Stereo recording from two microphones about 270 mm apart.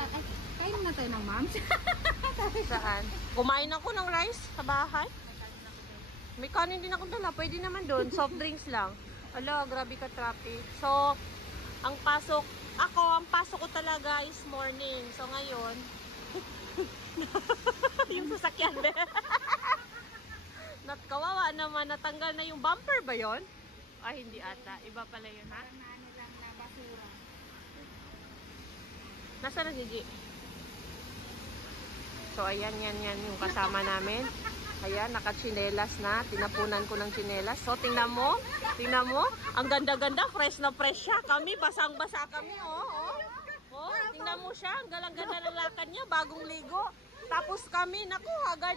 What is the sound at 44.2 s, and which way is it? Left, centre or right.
Speech, centre.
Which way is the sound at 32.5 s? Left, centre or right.
Centre.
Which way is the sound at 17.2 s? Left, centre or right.
Left.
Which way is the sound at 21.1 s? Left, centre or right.
Centre.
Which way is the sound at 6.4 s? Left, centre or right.
Centre.